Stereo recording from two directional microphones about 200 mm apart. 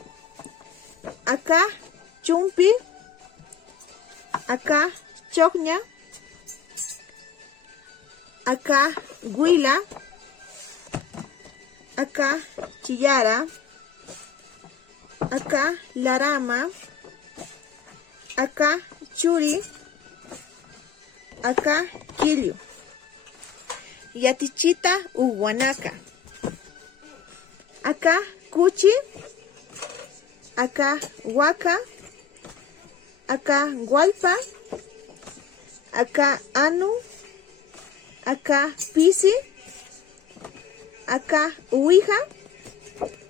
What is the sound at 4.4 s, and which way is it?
Speech, 10° right (ahead or behind).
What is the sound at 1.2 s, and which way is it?
A child's voice, 10° right (ahead or behind).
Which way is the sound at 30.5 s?
15° right (ahead or behind).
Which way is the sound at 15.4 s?
10° right (ahead or behind).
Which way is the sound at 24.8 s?
10° right (ahead or behind).